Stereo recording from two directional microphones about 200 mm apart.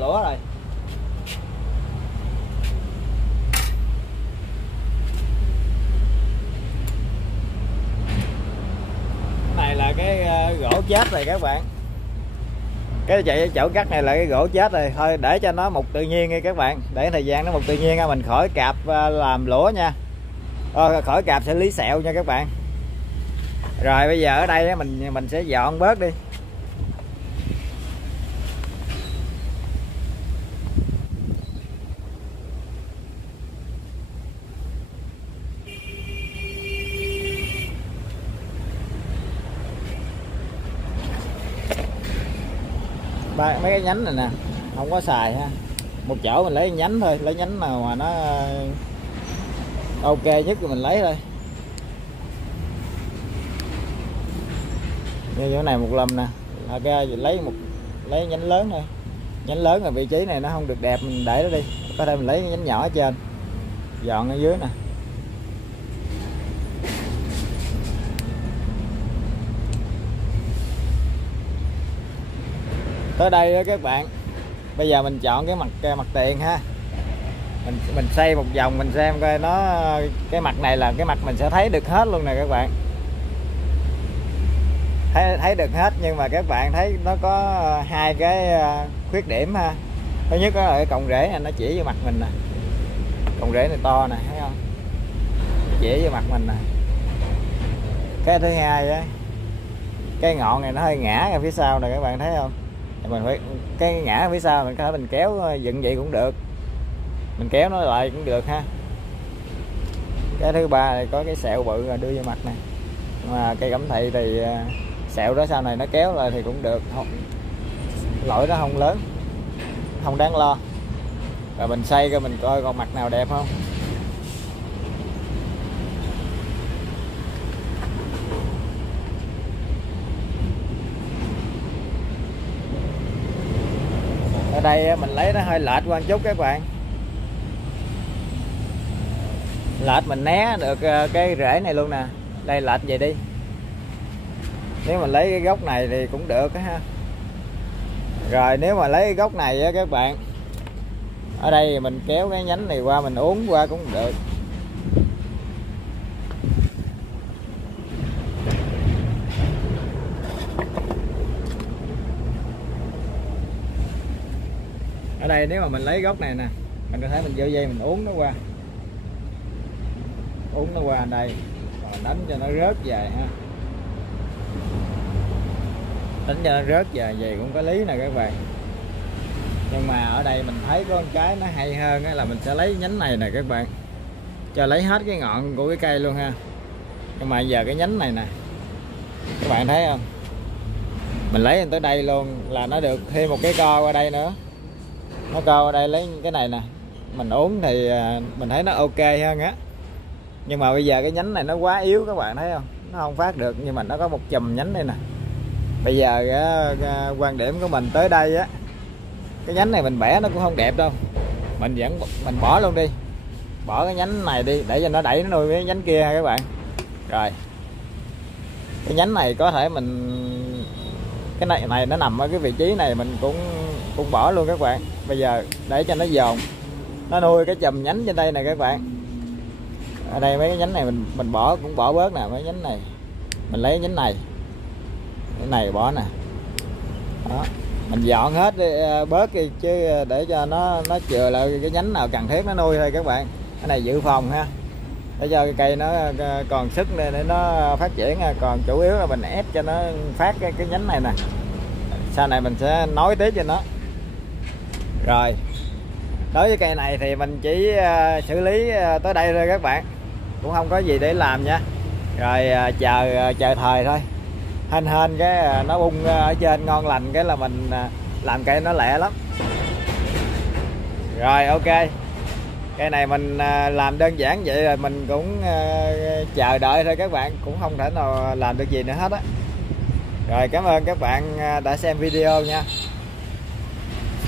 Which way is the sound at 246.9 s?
15° right (ahead or behind).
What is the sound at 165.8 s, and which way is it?
Speech, 60° right (ahead or behind).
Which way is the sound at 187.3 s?
35° right (ahead or behind).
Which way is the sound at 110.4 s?
15° right (ahead or behind).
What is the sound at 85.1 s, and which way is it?
Speech, 15° right (ahead or behind).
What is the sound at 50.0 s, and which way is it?
Speech, 25° right (ahead or behind).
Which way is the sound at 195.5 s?
25° right (ahead or behind).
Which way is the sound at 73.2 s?
25° right (ahead or behind).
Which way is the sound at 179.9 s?
55° right (ahead or behind).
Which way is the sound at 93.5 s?
10° right (ahead or behind).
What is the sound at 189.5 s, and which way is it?
Speech, 30° right (ahead or behind).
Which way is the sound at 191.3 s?
45° right (ahead or behind).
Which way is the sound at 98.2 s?
15° right (ahead or behind).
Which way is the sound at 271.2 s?
5° right (ahead or behind).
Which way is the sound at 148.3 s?
15° right (ahead or behind).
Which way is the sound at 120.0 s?
20° right (ahead or behind).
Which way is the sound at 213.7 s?
15° right (ahead or behind).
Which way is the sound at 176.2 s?
55° right (ahead or behind).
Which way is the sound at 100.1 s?
15° right (ahead or behind).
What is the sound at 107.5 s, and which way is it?
Speech, 5° right (ahead or behind).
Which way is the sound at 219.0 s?
15° right (ahead or behind).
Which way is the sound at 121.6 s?
20° right (ahead or behind).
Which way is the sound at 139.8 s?
5° right (ahead or behind).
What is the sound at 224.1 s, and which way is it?
Speech, 10° right (ahead or behind).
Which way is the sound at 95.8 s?
5° right (ahead or behind).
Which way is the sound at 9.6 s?
30° left (ahead or behind).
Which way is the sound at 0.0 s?
30° left (ahead or behind).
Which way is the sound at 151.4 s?
25° right (ahead or behind).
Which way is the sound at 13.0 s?
5° left (ahead or behind).